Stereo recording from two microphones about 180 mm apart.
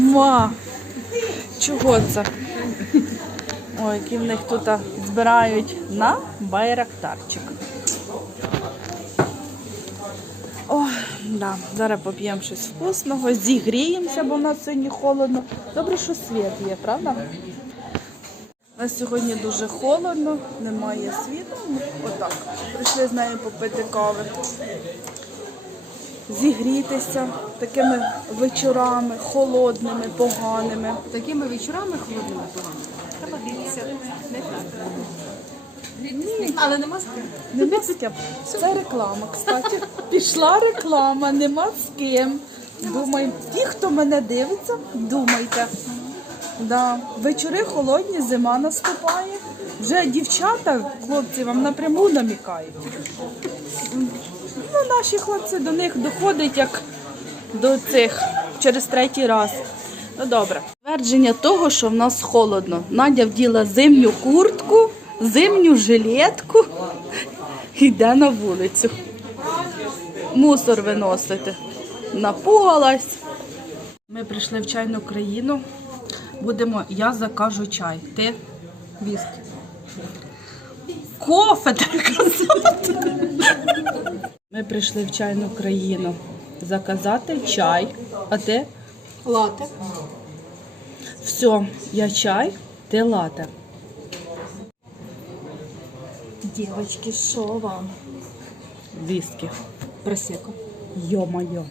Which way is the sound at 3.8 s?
5° right (ahead or behind).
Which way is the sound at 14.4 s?
15° left (ahead or behind).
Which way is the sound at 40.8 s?
25° right (ahead or behind).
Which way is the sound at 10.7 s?
10° left (ahead or behind).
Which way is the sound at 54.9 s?
10° right (ahead or behind).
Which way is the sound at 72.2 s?
5° right (ahead or behind).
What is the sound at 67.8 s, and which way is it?
Speech, 5° right (ahead or behind).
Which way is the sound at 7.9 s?
15° right (ahead or behind).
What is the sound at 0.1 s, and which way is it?
Speech, 10° right (ahead or behind).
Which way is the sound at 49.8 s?
15° right (ahead or behind).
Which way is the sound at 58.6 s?
10° right (ahead or behind).